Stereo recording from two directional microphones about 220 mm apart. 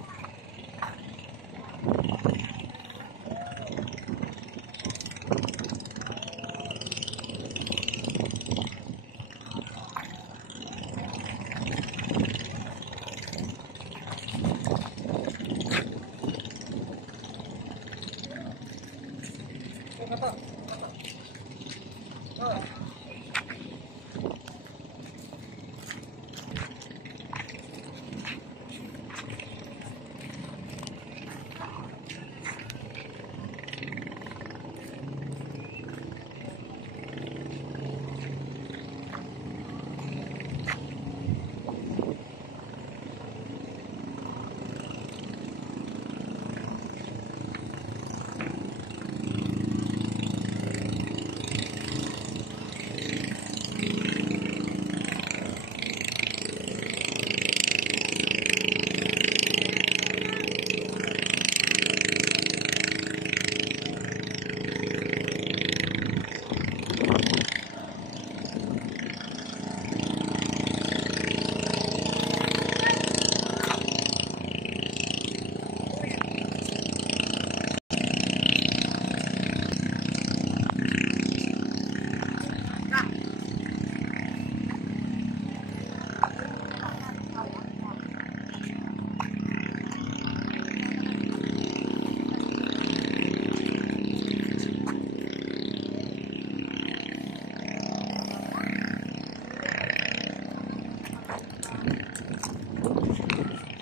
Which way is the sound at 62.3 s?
45° right (ahead or behind).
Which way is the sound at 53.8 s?
50° right (ahead or behind).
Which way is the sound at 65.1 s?
30° right (ahead or behind).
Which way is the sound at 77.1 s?
40° left (ahead or behind).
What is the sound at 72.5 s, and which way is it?
Vehicle, centre (ahead or behind).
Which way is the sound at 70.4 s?
50° right (ahead or behind).